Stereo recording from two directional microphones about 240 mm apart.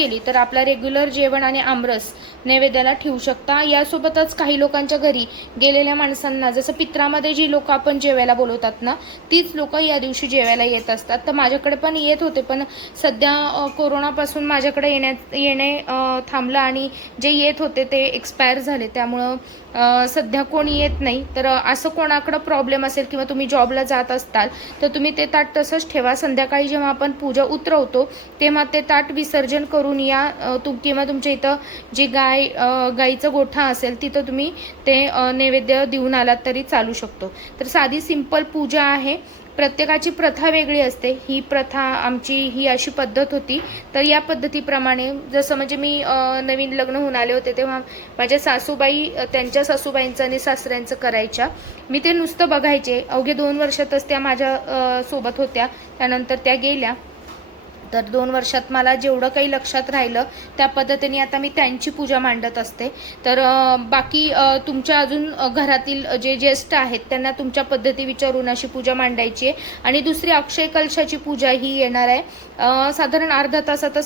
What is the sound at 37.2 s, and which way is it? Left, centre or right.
A woman's voice, centre.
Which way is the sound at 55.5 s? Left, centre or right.
Centre.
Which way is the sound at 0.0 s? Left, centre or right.
Centre.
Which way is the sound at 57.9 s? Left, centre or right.
Centre.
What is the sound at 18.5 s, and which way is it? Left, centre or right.
A woman's voice, centre.